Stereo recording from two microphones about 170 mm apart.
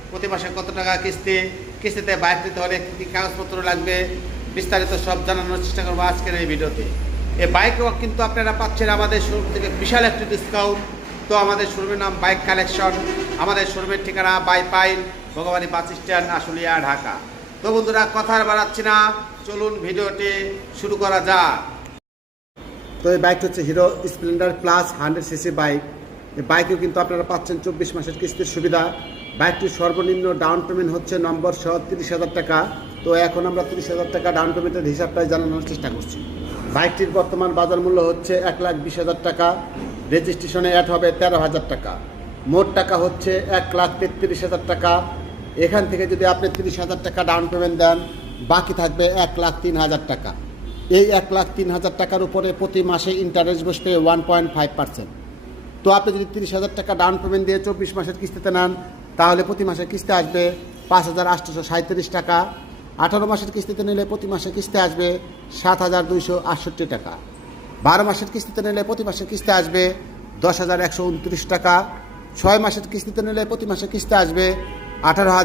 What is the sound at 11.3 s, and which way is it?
A man's voice, 5° left (ahead or behind).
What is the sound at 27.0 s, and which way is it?
A man's voice, 10° left (ahead or behind).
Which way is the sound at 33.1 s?
25° left (ahead or behind).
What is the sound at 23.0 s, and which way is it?
A man's voice, 20° left (ahead or behind).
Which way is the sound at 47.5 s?
25° left (ahead or behind).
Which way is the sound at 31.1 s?
15° left (ahead or behind).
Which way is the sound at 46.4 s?
Centre (ahead or behind).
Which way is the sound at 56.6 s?
25° left (ahead or behind).